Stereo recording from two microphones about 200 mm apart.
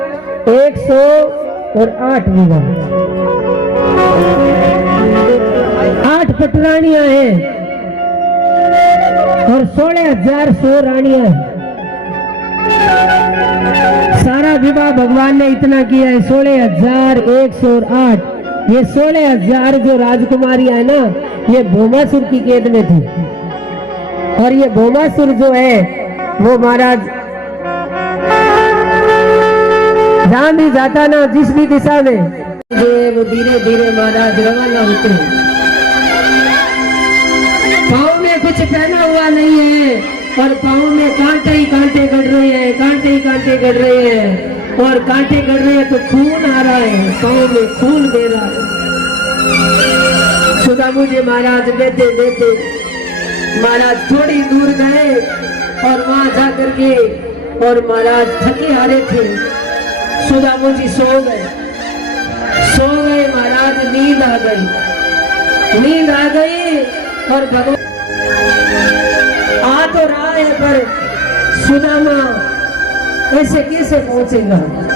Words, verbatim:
एक सौ और आठ बीघा, आठ पटरानियां हैं और सोलह हजार सौ रानियां हैं। सारा विवाह भगवान ने इतना किया है, सोलह हजार एक सौ और आठ। ये सोलह हजार जो राजकुमारियां है ना, ये भौमासुर की कैद में थी। और ये भौमासुर जो है वो महाराज जहां भी जाता ना, जिस भी दिशा में, वो धीरे धीरे महाराज रवाना होते हैं। पाँव में कुछ पहना हुआ नहीं है और पाँव में कांटे ही कांटे गड़ रहे हैं, कांटे ही कांटे गड़ रहे हैं और कांटे गड़ रहे हैं तो खून आ रहा है, पाँव में खून दे रहा है। खुदा मुझे महाराज देते देते महाराज थोड़ी दूर गए और वहां जाकर के और महाराज थके हारे थे, सुधा मुझे सो गए सो गए महाराज, नींद आ गई नींद आ गई और भगवान आ तो रहा है पर सुदामा ऐसे कैसे पहुंचेगा।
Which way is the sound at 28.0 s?
5° right (ahead or behind).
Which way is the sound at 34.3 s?
50° right (ahead or behind).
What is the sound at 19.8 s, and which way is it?
A man's voice, 45° right (ahead or behind).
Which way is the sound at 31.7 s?
Centre (ahead or behind).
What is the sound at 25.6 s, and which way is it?
A man's voice, 10° right (ahead or behind).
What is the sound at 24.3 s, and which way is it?
A man's voice, 20° right (ahead or behind).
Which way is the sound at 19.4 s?
60° right (ahead or behind).